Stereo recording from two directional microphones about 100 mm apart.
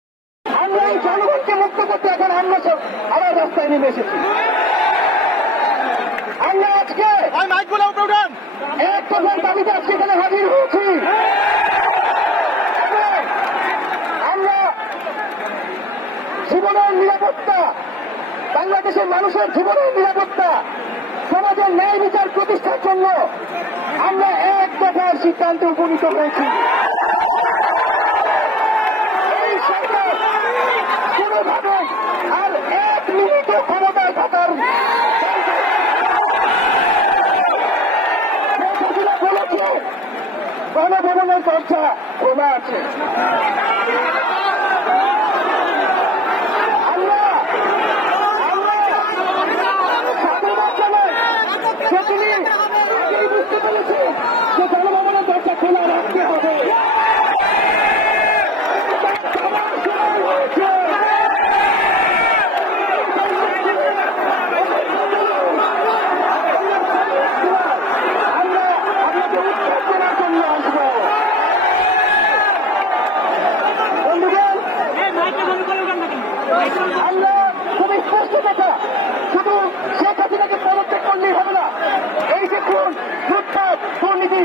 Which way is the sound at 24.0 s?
40° right (ahead or behind).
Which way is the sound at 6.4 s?
40° right (ahead or behind).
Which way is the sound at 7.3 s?
Centre (ahead or behind).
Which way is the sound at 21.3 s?
40° right (ahead or behind).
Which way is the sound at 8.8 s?
40° right (ahead or behind).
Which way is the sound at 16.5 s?
40° right (ahead or behind).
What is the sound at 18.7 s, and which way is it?
A man's voice, 40° right (ahead or behind).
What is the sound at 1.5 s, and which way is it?
Speech, 35° right (ahead or behind).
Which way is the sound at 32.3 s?
40° right (ahead or behind).